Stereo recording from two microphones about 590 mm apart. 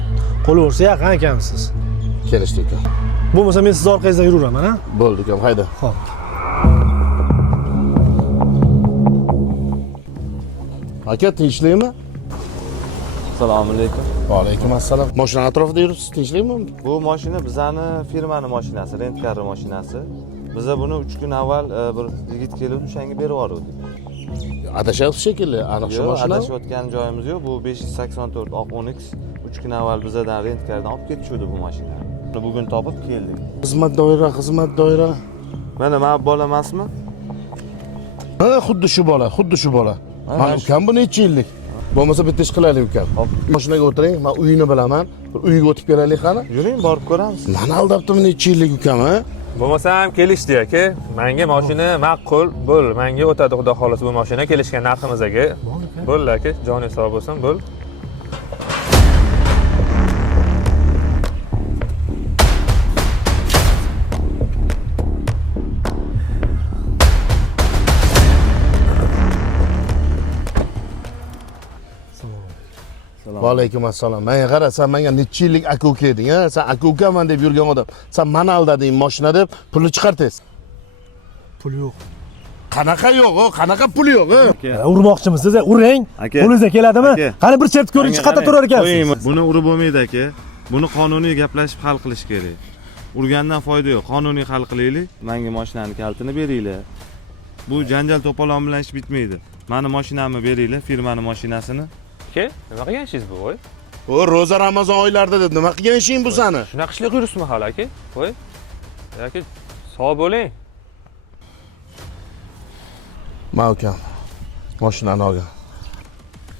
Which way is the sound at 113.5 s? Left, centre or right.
Left.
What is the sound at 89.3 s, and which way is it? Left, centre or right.
Speech, left.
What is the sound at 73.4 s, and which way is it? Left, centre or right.
A man's voice, left.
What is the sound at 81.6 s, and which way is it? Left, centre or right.
Speech, centre.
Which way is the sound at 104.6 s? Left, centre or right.
Left.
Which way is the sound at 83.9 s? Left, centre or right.
Centre.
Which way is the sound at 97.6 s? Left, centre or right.
Left.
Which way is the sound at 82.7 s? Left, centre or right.
Left.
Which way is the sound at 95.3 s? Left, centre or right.
Centre.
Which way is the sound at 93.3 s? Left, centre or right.
Left.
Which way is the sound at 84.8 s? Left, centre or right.
Centre.